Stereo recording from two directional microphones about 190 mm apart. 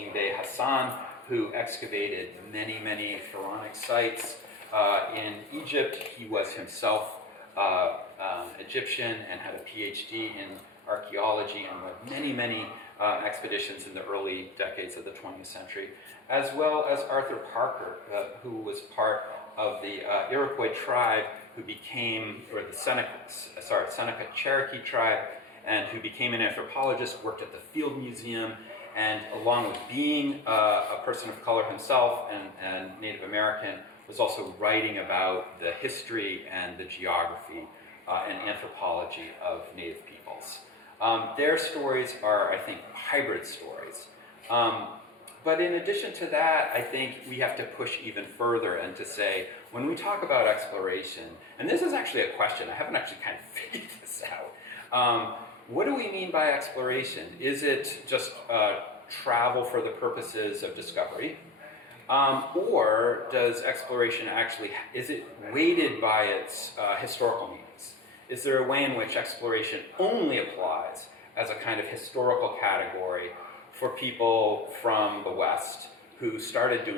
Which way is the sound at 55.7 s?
15° left (ahead or behind).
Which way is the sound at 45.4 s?
15° left (ahead or behind).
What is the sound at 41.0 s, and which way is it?
Speech, 15° left (ahead or behind).